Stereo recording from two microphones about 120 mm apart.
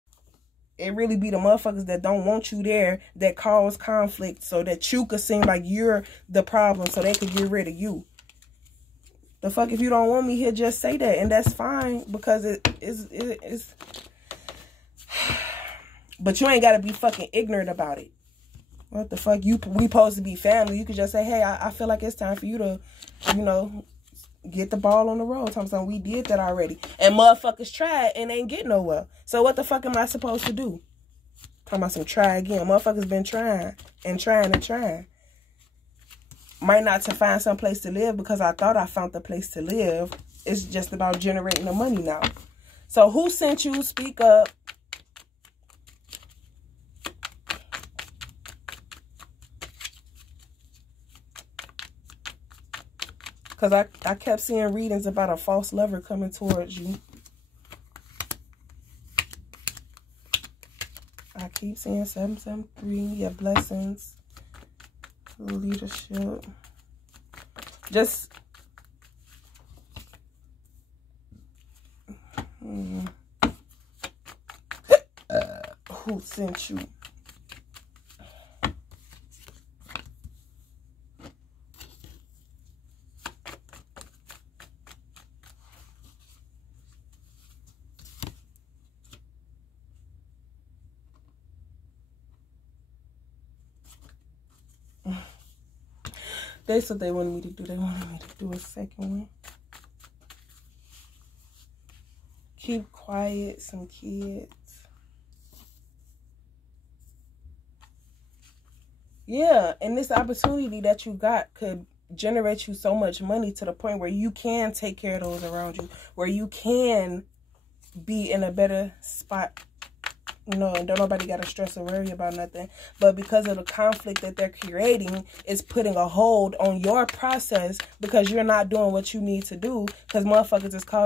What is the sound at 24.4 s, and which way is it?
Speech, 25° right (ahead or behind).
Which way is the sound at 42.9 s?
20° right (ahead or behind).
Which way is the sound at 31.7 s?
25° right (ahead or behind).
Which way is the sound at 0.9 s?
20° right (ahead or behind).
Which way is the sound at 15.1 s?
20° right (ahead or behind).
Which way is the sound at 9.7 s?
20° right (ahead or behind).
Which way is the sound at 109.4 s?
30° right (ahead or behind).